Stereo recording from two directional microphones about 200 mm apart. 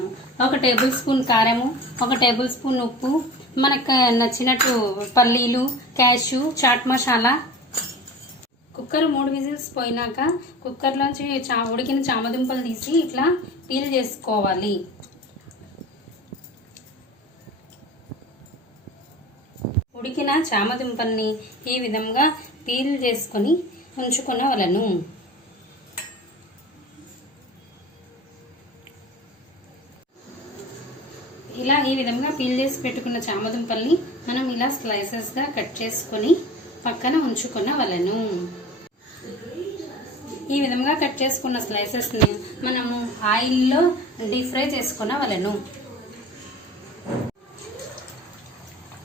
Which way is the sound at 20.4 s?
40° left (ahead or behind).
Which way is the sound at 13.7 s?
50° left (ahead or behind).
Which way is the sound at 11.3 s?
50° left (ahead or behind).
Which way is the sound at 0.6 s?
20° left (ahead or behind).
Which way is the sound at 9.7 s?
45° left (ahead or behind).